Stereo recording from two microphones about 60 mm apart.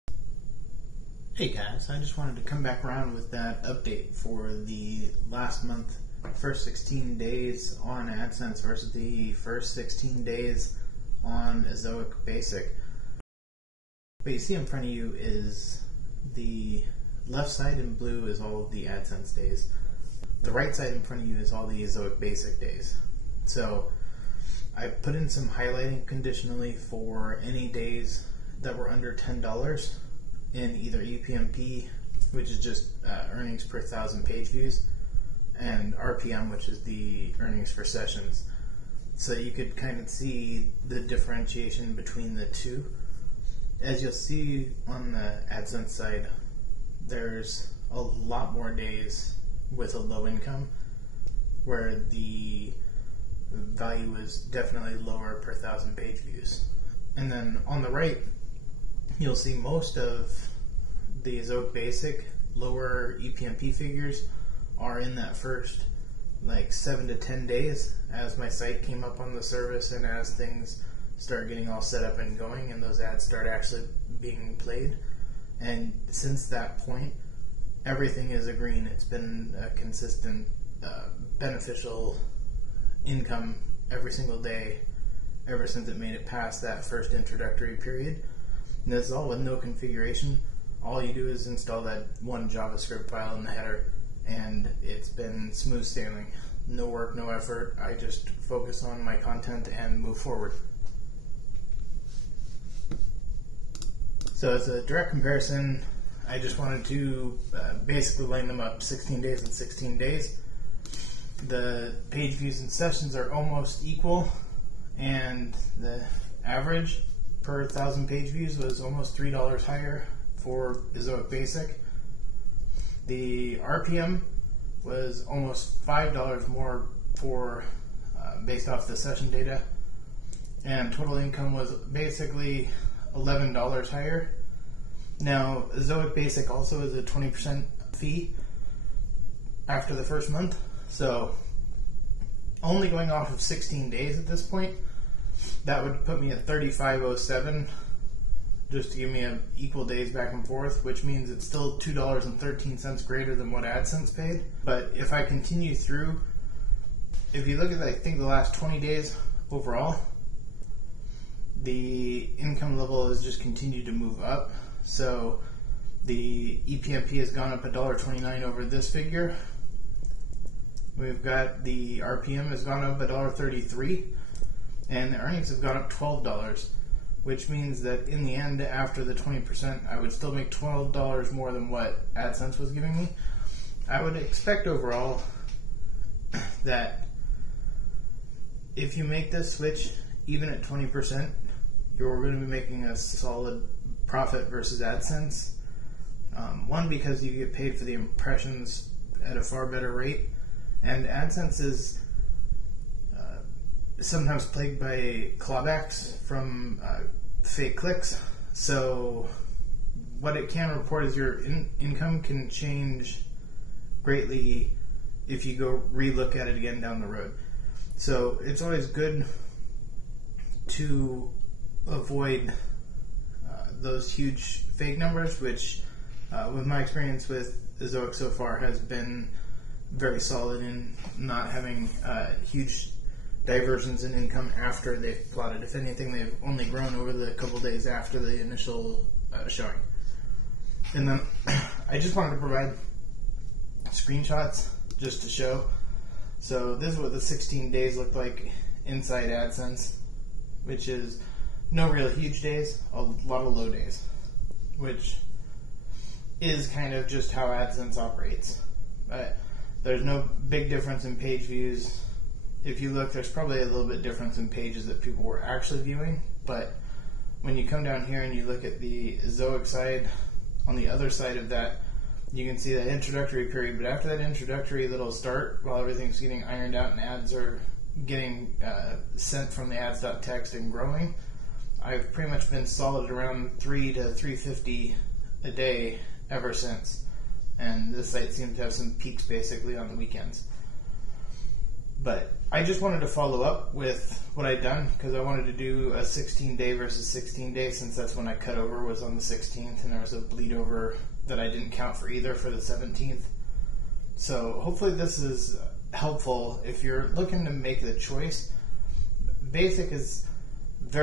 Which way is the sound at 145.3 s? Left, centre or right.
Left.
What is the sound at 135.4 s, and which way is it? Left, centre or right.
Speech, left.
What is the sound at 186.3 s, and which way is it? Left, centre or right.
Speech, left.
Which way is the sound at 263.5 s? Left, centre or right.
Left.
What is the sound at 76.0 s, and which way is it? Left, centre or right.
Speech, left.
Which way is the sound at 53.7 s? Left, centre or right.
Left.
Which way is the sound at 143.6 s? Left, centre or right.
Left.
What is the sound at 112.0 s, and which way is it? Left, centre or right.
A man's voice, left.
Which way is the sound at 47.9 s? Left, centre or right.
Left.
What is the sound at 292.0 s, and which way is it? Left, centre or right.
A man's voice, left.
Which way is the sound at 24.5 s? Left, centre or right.
Left.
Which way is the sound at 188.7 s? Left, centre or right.
Left.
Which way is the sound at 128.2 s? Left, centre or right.
Left.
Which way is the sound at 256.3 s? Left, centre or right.
Left.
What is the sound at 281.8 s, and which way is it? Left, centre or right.
Speech, left.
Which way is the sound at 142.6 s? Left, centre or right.
Left.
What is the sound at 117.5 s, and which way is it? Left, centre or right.
Speech, left.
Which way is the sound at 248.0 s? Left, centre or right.
Left.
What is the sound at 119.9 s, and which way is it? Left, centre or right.
Speech, left.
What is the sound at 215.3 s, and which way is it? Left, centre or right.
Speech, left.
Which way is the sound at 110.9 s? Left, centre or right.
Left.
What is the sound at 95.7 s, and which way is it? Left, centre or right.
A man's voice, left.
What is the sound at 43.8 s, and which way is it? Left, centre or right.
A man's voice, left.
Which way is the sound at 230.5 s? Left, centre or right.
Left.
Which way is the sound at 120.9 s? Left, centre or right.
Left.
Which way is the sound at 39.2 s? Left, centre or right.
Left.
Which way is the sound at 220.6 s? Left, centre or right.
Left.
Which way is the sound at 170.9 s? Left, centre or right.
Left.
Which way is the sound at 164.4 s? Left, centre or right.
Left.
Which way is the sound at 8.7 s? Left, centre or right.
Left.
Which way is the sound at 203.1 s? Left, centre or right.
Left.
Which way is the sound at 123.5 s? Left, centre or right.
Left.